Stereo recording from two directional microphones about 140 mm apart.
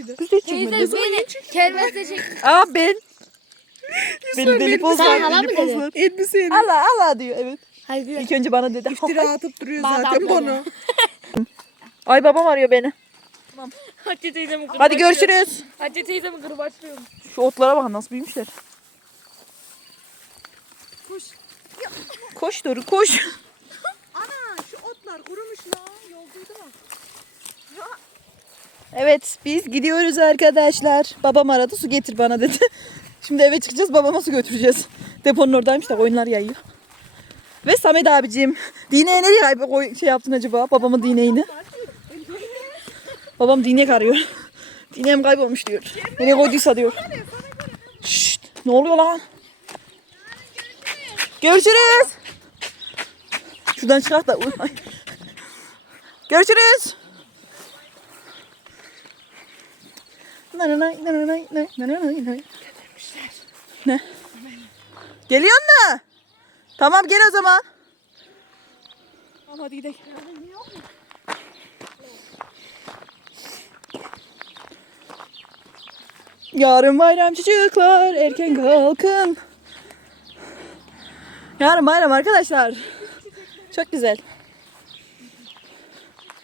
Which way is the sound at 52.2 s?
75° right (ahead or behind).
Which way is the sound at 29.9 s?
35° right (ahead or behind).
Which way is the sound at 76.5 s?
30° right (ahead or behind).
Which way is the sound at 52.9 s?
20° left (ahead or behind).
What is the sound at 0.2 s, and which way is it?
Speech, 25° right (ahead or behind).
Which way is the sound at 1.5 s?
80° right.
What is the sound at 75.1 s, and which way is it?
Walk, centre (ahead or behind).